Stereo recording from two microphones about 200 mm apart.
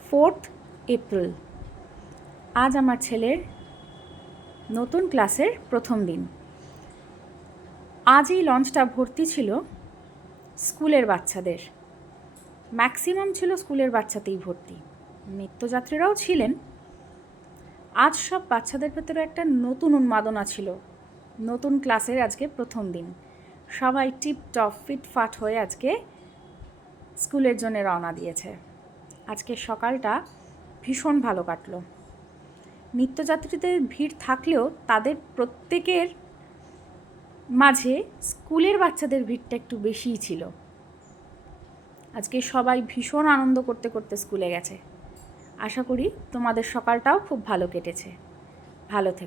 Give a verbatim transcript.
Fourth April. আজ আমার ছেলের নতুন ক্লাসের প্রথম দিন। আজ এই লঞ্চটা ভর্তি ছিল স্কুলের বাচ্চাদের, ম্যাক্সিমাম ছিল স্কুলের বাচ্চাতেই ভর্তি, নিত্যযাত্রীরাও ছিলেন। আজ সব বাচ্চাদের ভেতরে একটা নতুন উন্মাদনা ছিল। নতুন ক্লাসের আজকে প্রথম দিন, সবাই টিপ টপ ফিটফাট হয়ে আজকে স্কুলের জন্য রওনা দিয়েছে। আজকে সকালটা ভীষণ ভালো কাটলো। নিত্যযাত্রীদের ভিড় থাকলেও তাদের প্রত্যেকের মাঝে স্কুলের বাচ্চাদের ভিড়টা একটু বেশিই ছিল। আজকে সবাই ভীষণ আনন্দ করতে করতে স্কুলে গেছে। আশা করি তোমাদের সকালটাও খুব ভালো কেটেছে। ভালো থেকো।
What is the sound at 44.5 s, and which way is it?
A woman's voice, 10° right (ahead or behind).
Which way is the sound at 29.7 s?
5° right (ahead or behind).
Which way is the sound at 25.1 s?
5° right (ahead or behind).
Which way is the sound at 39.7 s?
35° left (ahead or behind).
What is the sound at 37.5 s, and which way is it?
A woman's voice, 10° right (ahead or behind).